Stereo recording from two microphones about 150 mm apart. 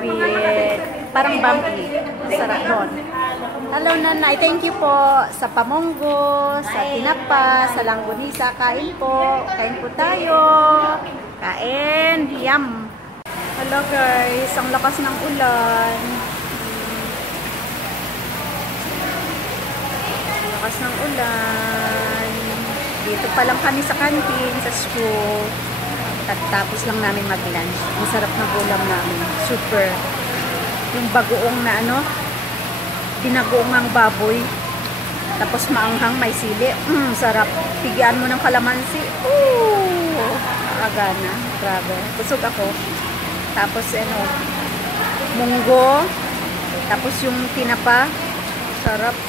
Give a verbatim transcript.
With parang bumpy. Sarap doon. Hello, Nanay. Thank you po sa pamunggo, sa tinapa, sa langgunisa. Kain po. Kain po tayo. Kain. Yum. Hello, guys. Ang lakas ng ulan. Ang lakas ng ulan. Dito pa lang kami sa canteen, sa school. Tapos lang namin mag-lunch. Ang sarap ng ulam namin. Super. Yung bagoong na ano, dinagoong ang baboy. Tapos maanghang, may sili. Mm, sarap. Pigian mo ng kalamansi. Ooh! Agana. Grabe. Busog ako. Tapos ano, munggo. Tapos yung tinapa. Sarap.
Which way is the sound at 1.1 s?
10° right (ahead or behind).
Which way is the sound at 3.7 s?
25° right (ahead or behind).